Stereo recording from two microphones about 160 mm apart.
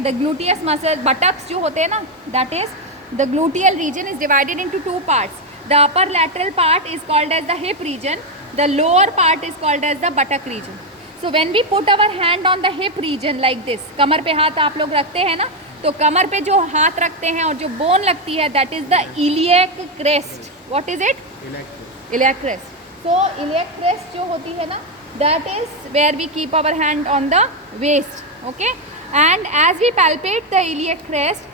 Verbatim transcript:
The gluteus muscle, buttocks जो होते हैं ना, that is the gluteal region is divided into two parts. The upper lateral part is called as the hip region. The lower part is called as the buttock region. So when we put our hand on the hip region like this, कमर पे हाथ आप लोग रखते हैं ना, तो कमर पे जो हाथ रखते हैं और जो बोन लगती है, that is the iliac crest. What is it? Iliac crest. Iliac crest. So iliac crest जो होती है ना, that is where we keep our hand on the waist. Okay. And as we palpate the iliac crest,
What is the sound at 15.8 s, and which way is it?
A woman's voice, 40° right (ahead or behind).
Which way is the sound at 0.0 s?
40° right (ahead or behind).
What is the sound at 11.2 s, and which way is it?
A woman's voice, 35° right (ahead or behind).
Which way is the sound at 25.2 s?
40° right (ahead or behind).